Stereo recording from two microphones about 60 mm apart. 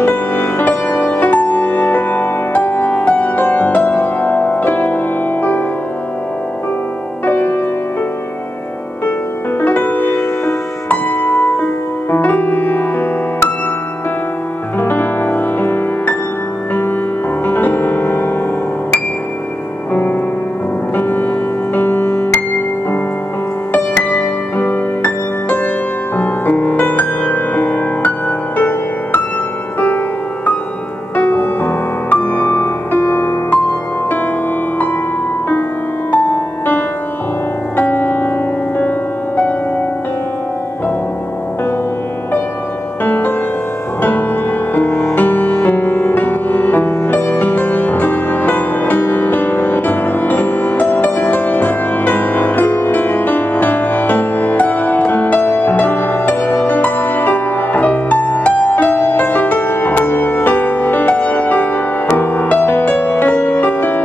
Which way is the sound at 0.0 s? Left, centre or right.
Left.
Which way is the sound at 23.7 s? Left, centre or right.
Left.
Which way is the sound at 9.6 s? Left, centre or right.
Left.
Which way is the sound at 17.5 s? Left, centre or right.
Left.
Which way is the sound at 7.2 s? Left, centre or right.
Left.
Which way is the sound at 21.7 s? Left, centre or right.
Left.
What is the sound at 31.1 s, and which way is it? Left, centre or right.
Music, left.